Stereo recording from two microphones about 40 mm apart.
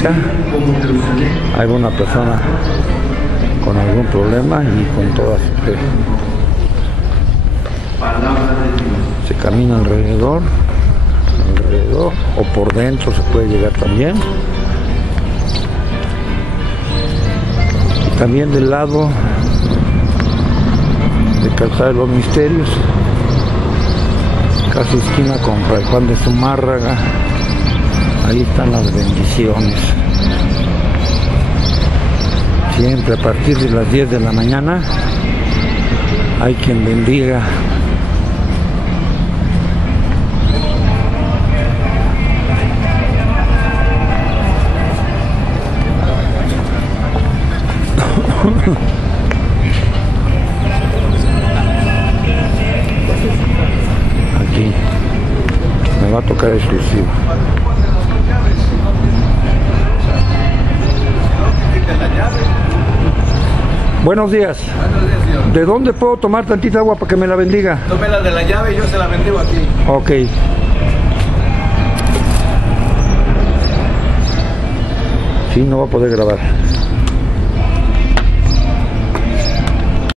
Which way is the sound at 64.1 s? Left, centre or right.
Right.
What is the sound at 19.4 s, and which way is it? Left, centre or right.
Horse, centre.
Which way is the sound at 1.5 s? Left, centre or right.
Right.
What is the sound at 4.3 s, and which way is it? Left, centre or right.
Speech, right.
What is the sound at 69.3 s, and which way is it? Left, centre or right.
Speech, right.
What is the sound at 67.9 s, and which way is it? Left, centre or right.
Speech, centre.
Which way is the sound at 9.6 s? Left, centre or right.
Right.